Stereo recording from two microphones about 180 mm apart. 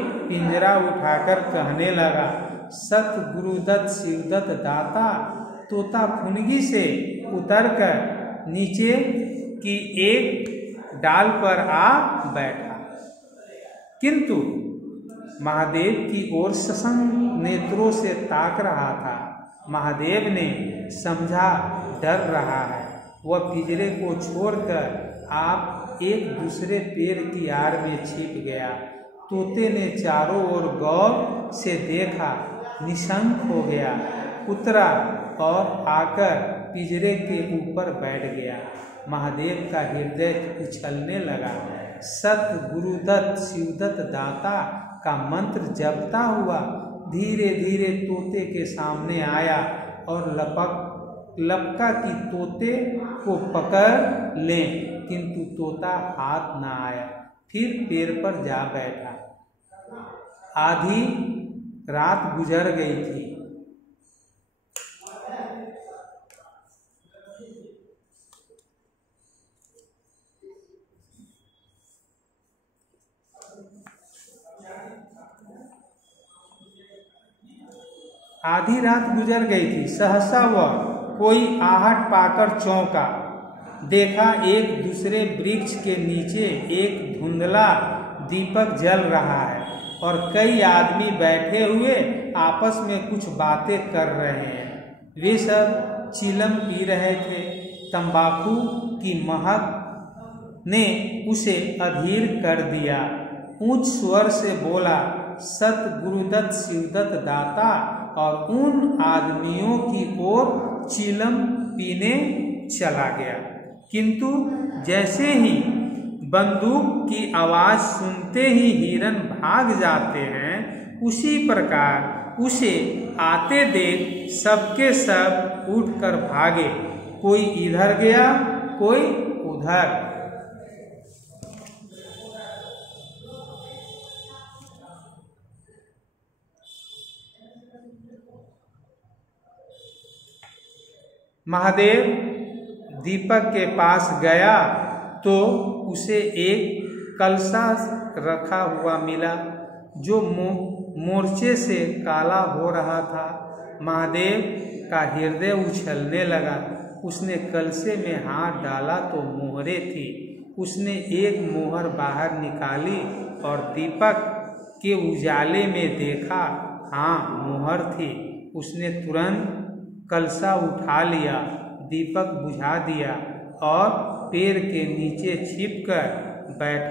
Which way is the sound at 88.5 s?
20° left (ahead or behind).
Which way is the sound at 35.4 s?
20° left (ahead or behind).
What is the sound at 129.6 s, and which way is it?
A man's voice, 20° left (ahead or behind).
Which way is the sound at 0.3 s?
20° left (ahead or behind).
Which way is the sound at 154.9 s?
10° left (ahead or behind).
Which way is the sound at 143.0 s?
5° left (ahead or behind).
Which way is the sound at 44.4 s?
15° left (ahead or behind).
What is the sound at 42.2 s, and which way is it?
Speech, 15° left (ahead or behind).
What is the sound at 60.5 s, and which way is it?
A man's voice, 15° left (ahead or behind).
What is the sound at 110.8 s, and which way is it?
A man's voice, 15° left (ahead or behind).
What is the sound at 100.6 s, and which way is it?
Mantra, 20° left (ahead or behind).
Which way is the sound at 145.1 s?
5° left (ahead or behind).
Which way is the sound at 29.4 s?
20° left (ahead or behind).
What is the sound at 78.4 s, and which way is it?
A man's voice, 15° left (ahead or behind).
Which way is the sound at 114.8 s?
10° left (ahead or behind).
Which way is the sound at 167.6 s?
10° left (ahead or behind).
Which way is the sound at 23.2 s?
15° left (ahead or behind).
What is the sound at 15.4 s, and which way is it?
A man's voice, 15° left (ahead or behind).